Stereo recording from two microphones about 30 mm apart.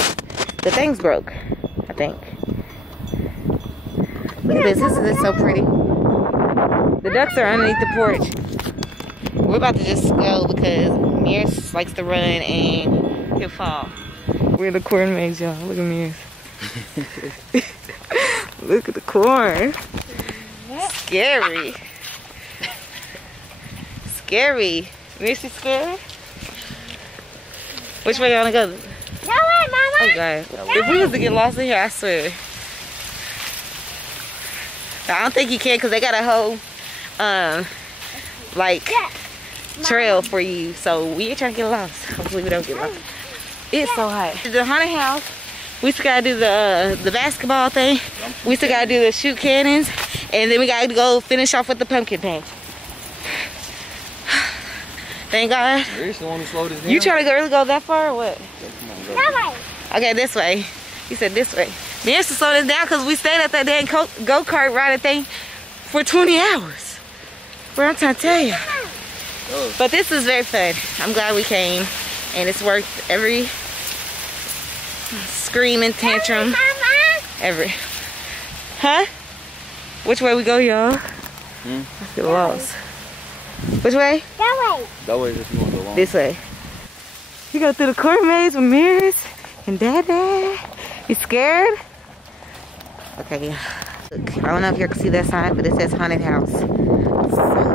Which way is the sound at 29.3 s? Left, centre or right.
Centre.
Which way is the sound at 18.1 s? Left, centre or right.
Centre.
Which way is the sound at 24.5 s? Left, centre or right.
Left.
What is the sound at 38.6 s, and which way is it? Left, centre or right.
Speech, centre.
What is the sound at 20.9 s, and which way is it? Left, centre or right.
Speech, centre.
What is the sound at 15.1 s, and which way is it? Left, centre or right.
Speech, right.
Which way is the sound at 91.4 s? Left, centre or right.
Left.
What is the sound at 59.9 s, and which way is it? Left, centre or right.
Speech, centre.